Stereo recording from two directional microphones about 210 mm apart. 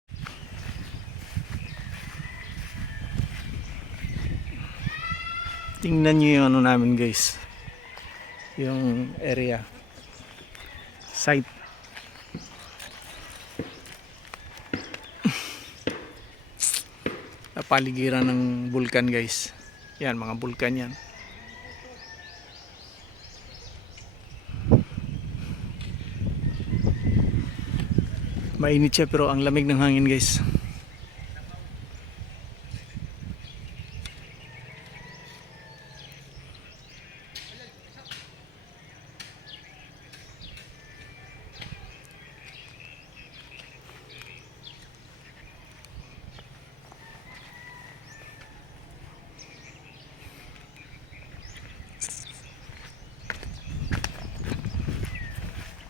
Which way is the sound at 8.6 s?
25° left (ahead or behind).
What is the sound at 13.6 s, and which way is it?
Walk, 35° left (ahead or behind).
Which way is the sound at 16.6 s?
5° left (ahead or behind).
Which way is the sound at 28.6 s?
10° left (ahead or behind).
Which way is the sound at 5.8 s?
Centre (ahead or behind).